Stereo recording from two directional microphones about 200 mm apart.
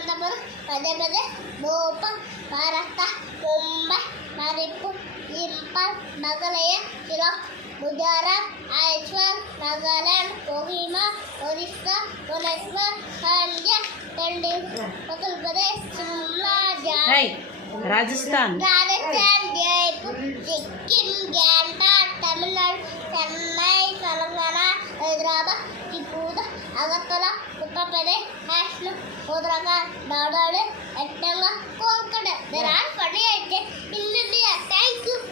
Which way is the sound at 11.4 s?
25° right (ahead or behind).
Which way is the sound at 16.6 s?
45° right (ahead or behind).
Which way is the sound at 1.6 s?
25° right (ahead or behind).